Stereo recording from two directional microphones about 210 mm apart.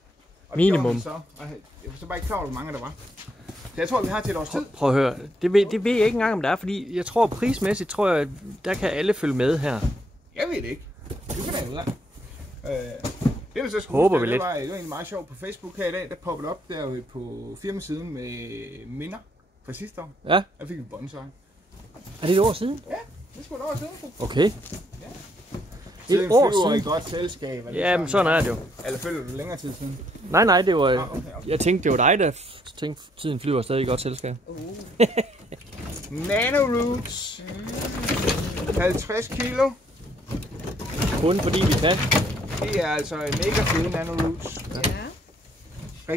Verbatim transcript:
Minimum. Så. Så bare ikke klar, hvor mange der var. Så jeg tror, vi har til et års tid. Prøv at høre. Det ved, det ved jeg ikke engang, om der er, fordi jeg tror prismæssigt, tror jeg, der kan alle følge med her. Jeg ved det ikke. Det kan jeg ud af. Øh, det, jeg så skulle Håber vi det, lidt. Var, det var egentlig meget sjovt på Facebook her i dag. Der poppede op der på firmasiden med minder fra sidste år. Ja. Der fik vi båndsang. Er det et år siden? Ja, det skulle et år siden. Okay. Ja. Et år siden? Et godt selskab. Ja, men sådan er det jo. Eller følger du længere tid siden? Nej, nej, det var... Ah, okay, okay. Jeg tænkte, det var dig, der tænkte, tiden flyver stadig godt selskab. Uh. Nano Roots. halvtreds kilo. Kun fordi vi kan. Det er altså mega fede Nano Roots. Ja.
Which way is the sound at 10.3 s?
5° right (ahead or behind).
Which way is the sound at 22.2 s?
25° right (ahead or behind).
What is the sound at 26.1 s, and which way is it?
Speech, 15° right (ahead or behind).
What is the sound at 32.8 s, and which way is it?
Speech, 25° right (ahead or behind).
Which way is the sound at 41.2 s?
25° right (ahead or behind).